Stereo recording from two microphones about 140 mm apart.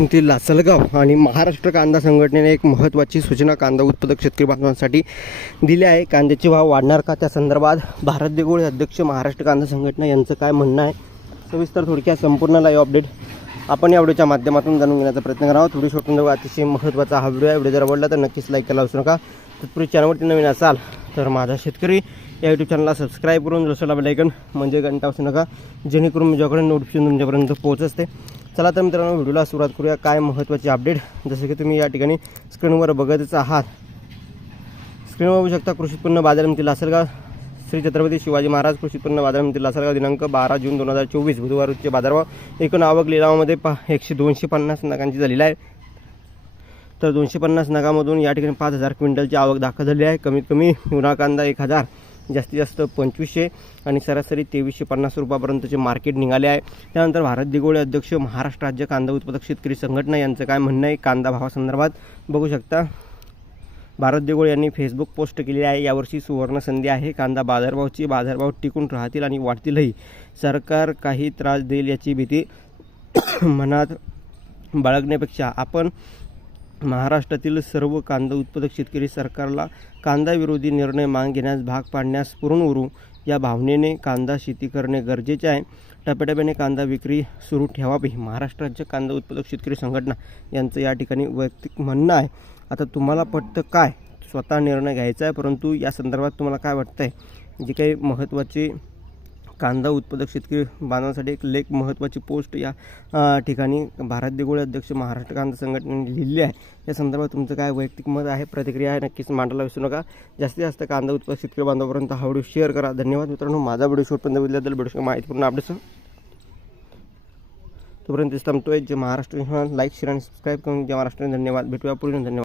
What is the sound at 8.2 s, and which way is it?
Speech, 10° right (ahead or behind).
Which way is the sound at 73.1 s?
20° left (ahead or behind).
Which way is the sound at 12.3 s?
30° left (ahead or behind).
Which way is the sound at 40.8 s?
15° left (ahead or behind).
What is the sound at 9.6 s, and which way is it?
Speech, 45° left (ahead or behind).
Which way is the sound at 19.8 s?
10° left (ahead or behind).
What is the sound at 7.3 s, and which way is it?
Speech, 15° left (ahead or behind).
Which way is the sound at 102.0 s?
15° left (ahead or behind).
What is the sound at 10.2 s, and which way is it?
Speech, 35° left (ahead or behind).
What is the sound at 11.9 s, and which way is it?
Speech, 45° left (ahead or behind).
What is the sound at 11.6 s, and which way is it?
Speech, 25° left (ahead or behind).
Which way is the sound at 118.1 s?
15° left (ahead or behind).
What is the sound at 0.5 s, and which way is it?
Speech, 90° left.